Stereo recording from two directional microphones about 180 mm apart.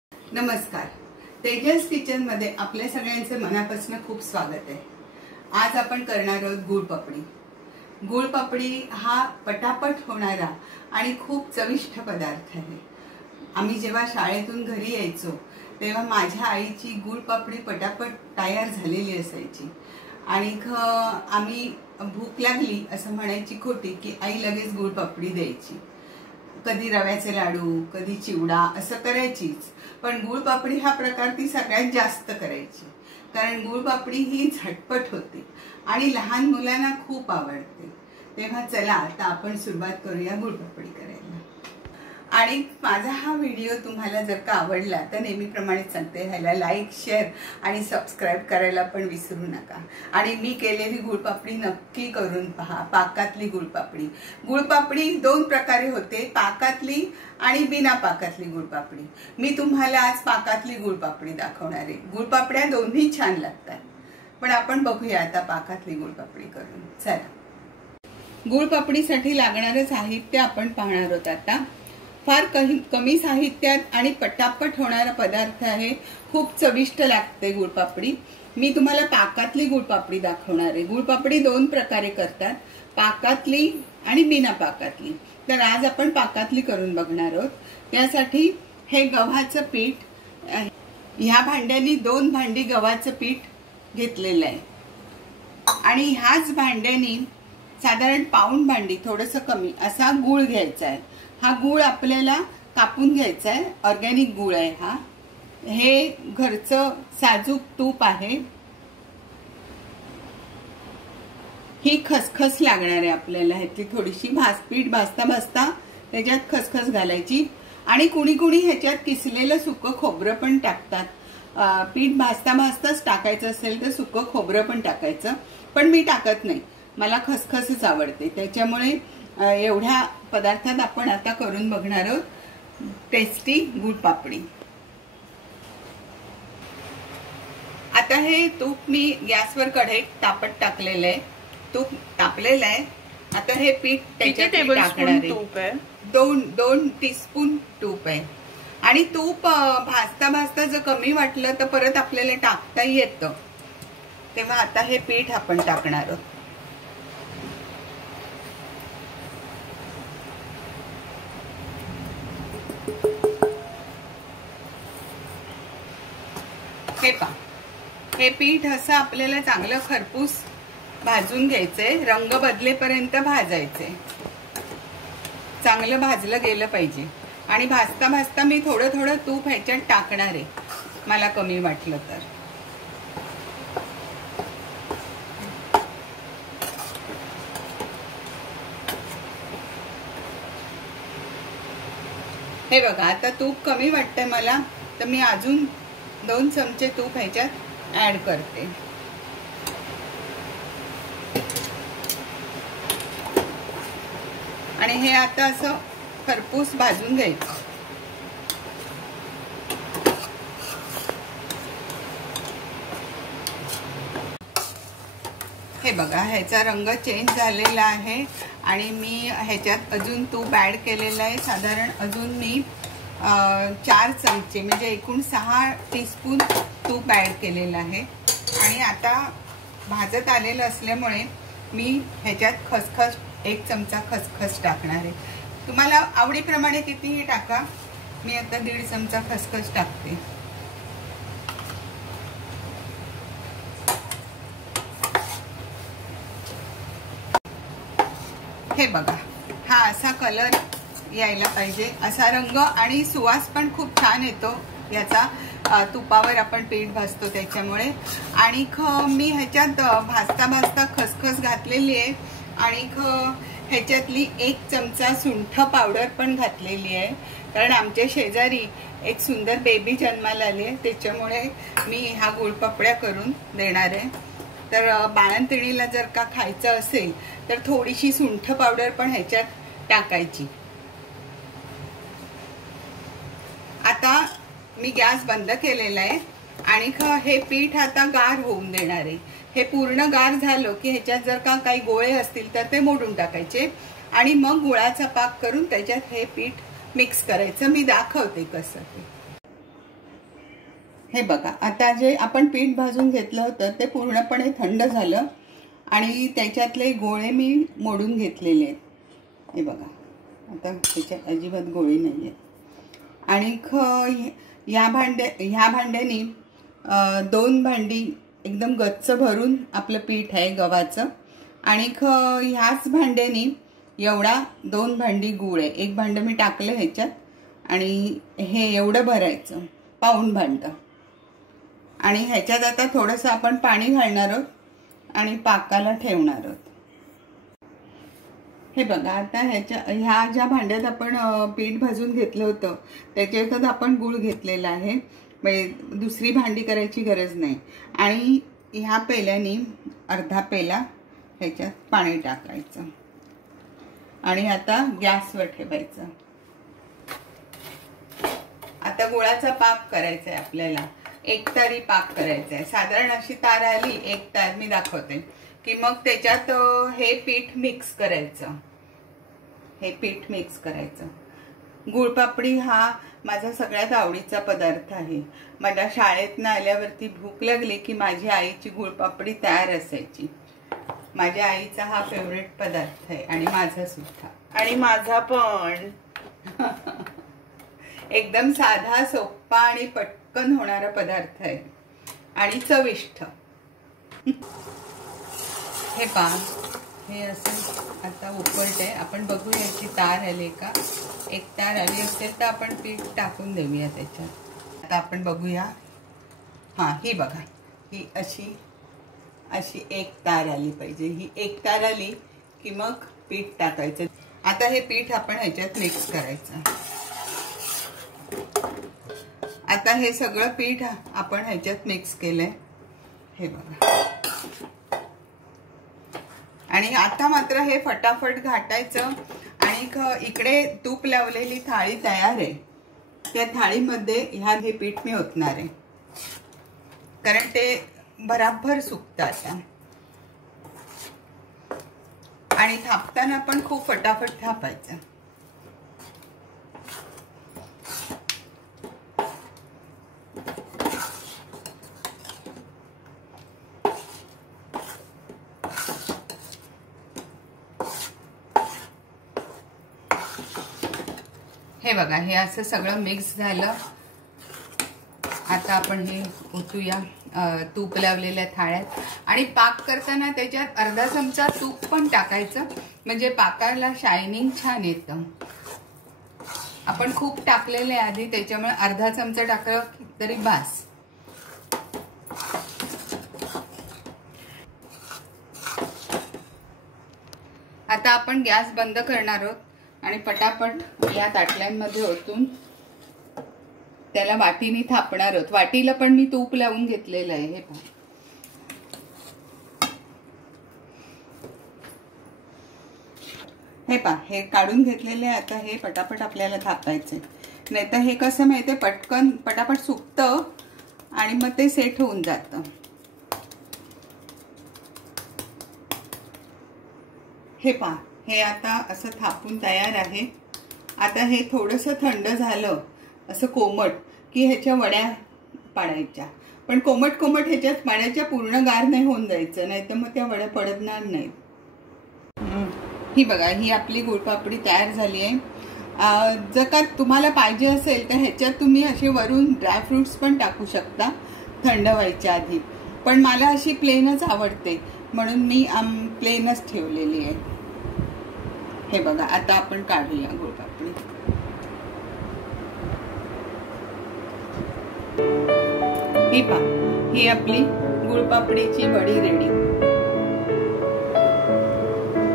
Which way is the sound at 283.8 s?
55° right (ahead or behind).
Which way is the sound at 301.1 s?
50° right (ahead or behind).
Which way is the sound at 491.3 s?
35° right (ahead or behind).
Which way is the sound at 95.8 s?
50° right (ahead or behind).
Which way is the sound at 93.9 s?
55° right (ahead or behind).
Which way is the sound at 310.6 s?
50° right (ahead or behind).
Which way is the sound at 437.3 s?
55° right (ahead or behind).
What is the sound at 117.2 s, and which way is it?
A woman's voice, 40° right (ahead or behind).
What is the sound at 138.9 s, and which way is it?
Speech, 50° right (ahead or behind).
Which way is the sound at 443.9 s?
55° right (ahead or behind).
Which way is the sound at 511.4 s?
30° right (ahead or behind).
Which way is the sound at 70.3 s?
55° right (ahead or behind).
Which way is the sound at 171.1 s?
65° right (ahead or behind).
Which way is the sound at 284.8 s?
55° right (ahead or behind).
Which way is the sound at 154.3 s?
45° right (ahead or behind).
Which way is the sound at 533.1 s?
45° right (ahead or behind).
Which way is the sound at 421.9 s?
50° right (ahead or behind).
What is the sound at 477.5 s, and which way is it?
Speech, 55° right (ahead or behind).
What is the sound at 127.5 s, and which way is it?
Speech, 45° right (ahead or behind).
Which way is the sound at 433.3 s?
30° right (ahead or behind).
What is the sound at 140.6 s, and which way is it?
A woman's voice, 50° right (ahead or behind).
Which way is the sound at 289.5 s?
55° right (ahead or behind).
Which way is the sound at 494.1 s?
45° right (ahead or behind).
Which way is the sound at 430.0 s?
60° right (ahead or behind).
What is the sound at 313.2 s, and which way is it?
Speech, 45° right (ahead or behind).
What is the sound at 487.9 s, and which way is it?
A woman's voice, 55° right (ahead or behind).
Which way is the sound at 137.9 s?
50° right (ahead or behind).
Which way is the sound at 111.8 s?
45° right (ahead or behind).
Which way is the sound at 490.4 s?
50° right (ahead or behind).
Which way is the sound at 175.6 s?
60° right (ahead or behind).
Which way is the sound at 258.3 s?
55° right (ahead or behind).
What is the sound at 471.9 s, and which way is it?
Speech, 50° right (ahead or behind).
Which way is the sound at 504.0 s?
40° right (ahead or behind).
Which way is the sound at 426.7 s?
60° right (ahead or behind).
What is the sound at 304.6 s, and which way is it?
Speech, 45° right (ahead or behind).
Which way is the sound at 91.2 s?
55° right (ahead or behind).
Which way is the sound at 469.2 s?
45° right (ahead or behind).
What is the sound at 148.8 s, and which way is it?
A woman's voice, 45° right (ahead or behind).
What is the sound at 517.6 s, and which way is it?
Speech, 45° right (ahead or behind).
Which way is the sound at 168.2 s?
65° right (ahead or behind).